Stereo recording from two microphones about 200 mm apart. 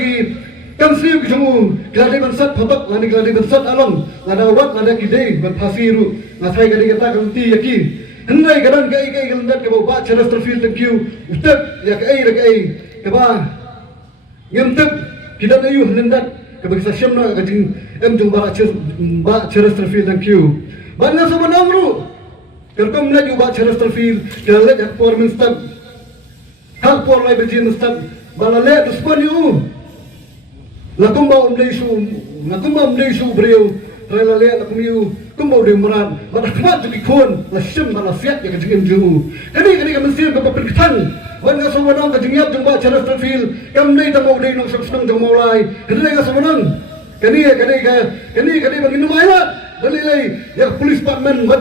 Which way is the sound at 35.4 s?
50° right (ahead or behind).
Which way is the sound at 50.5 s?
50° right (ahead or behind).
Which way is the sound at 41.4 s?
50° right (ahead or behind).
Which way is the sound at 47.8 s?
50° right (ahead or behind).